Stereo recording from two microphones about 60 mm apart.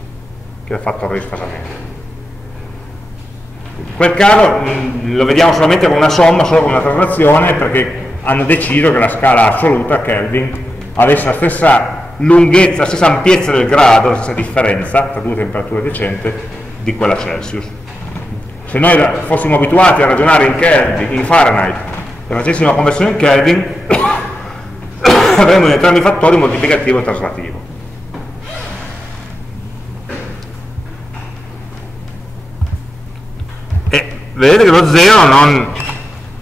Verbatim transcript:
che ha fatto il risfasamento. In quel caso mh, lo vediamo solamente con una somma, solo con una traslazione, perché hanno deciso che la scala assoluta, Kelvin, avesse la stessa lunghezza, la stessa ampiezza del grado, la stessa differenza tra due temperature decente di quella Celsius. Se noi fossimo abituati a ragionare in Kelvin, in Fahrenheit, e facessimo la conversione in Kelvin, avremmo in entrambi i fattori moltiplicativo e traslativo. E vedete che lo zero non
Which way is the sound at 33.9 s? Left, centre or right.
Centre.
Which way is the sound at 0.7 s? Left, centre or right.
Centre.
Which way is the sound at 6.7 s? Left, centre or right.
Left.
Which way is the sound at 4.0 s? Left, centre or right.
Centre.